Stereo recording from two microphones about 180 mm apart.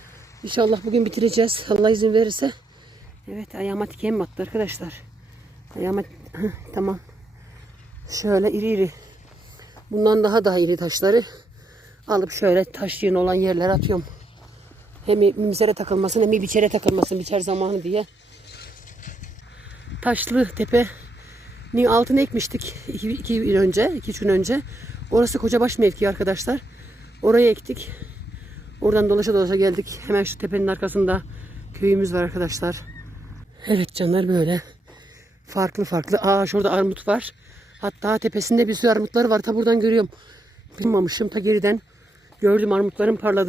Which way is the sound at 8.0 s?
20° right (ahead or behind).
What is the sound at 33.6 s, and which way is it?
Speech, 30° right (ahead or behind).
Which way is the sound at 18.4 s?
60° left (ahead or behind).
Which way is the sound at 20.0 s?
10° right (ahead or behind).